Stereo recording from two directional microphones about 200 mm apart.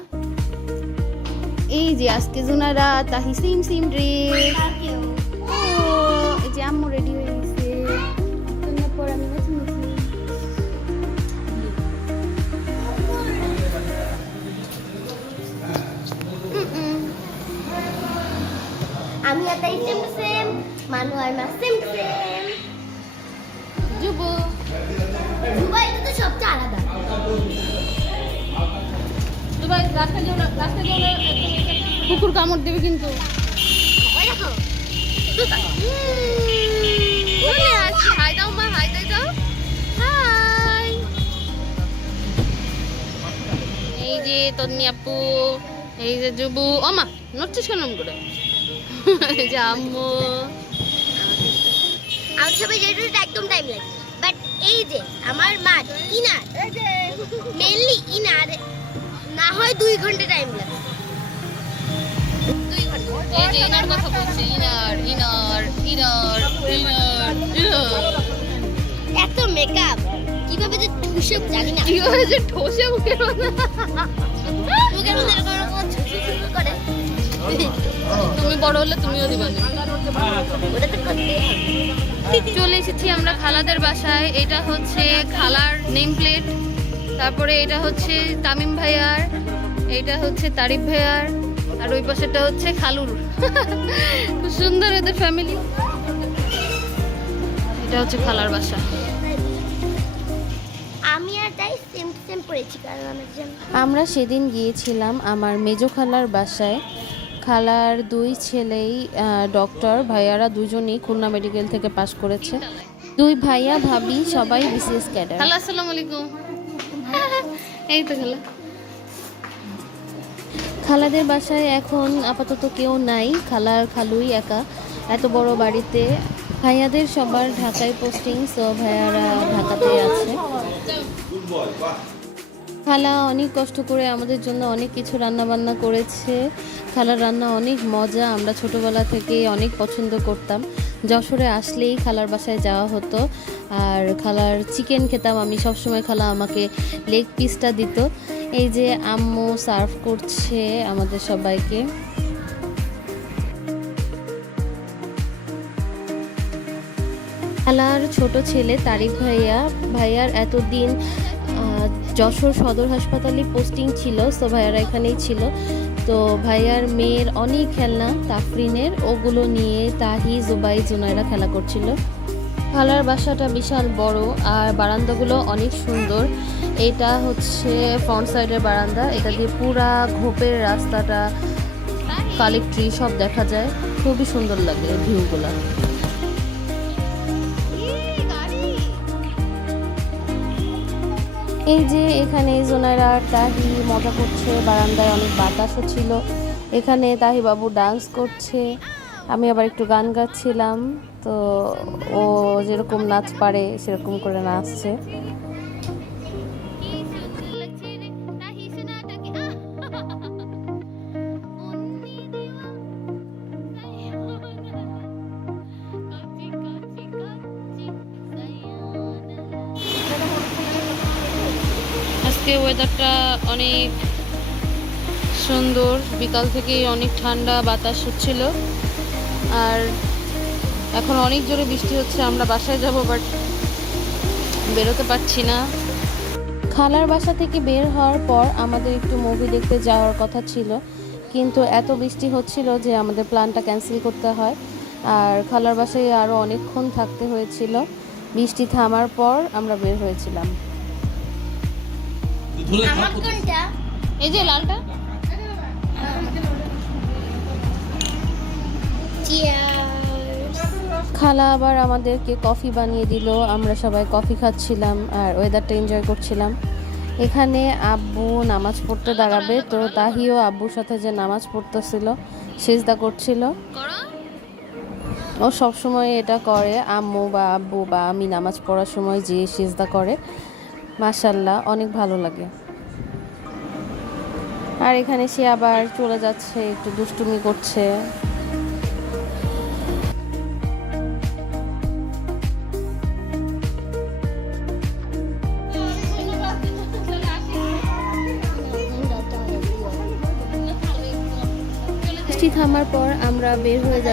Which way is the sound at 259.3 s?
40° right (ahead or behind).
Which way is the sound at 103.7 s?
40° left (ahead or behind).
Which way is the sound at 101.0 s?
5° left (ahead or behind).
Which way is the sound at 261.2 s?
45° left (ahead or behind).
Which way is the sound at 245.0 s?
35° left (ahead or behind).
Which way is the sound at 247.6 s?
35° left (ahead or behind).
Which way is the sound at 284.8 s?
30° left (ahead or behind).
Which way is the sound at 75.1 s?
20° right (ahead or behind).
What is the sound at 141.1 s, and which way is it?
Speech, 35° left (ahead or behind).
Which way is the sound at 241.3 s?
35° left (ahead or behind).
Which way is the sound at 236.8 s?
35° left (ahead or behind).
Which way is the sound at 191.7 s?
40° left (ahead or behind).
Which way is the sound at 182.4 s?
20° left (ahead or behind).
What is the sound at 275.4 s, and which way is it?
Music, 35° left (ahead or behind).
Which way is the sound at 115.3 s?
10° right (ahead or behind).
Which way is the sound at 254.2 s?
20° right (ahead or behind).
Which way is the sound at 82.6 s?
10° right (ahead or behind).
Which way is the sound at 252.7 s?
50° right (ahead or behind).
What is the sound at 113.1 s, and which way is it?
A woman's voice, 40° left (ahead or behind).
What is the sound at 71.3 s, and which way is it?
Speech, 35° right (ahead or behind).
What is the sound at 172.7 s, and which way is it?
Speech, 25° left (ahead or behind).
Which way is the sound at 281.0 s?
35° left (ahead or behind).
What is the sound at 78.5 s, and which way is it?
Speech, centre (ahead or behind).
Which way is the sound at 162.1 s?
35° left (ahead or behind).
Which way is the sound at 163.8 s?
35° left (ahead or behind).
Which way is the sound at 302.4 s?
40° left (ahead or behind).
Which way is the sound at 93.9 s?
20° right (ahead or behind).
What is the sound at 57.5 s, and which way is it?
A child's voice, 25° right (ahead or behind).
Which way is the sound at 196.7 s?
30° left (ahead or behind).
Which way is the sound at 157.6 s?
40° left (ahead or behind).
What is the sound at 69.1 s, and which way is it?
A child's voice, 35° right (ahead or behind).